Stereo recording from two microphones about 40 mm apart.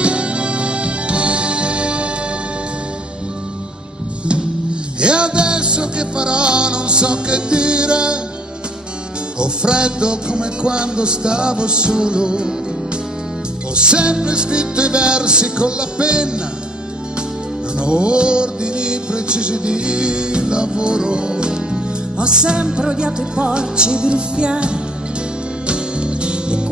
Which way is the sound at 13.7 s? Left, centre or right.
Right.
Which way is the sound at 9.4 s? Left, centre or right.
Right.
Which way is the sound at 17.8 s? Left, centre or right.
Right.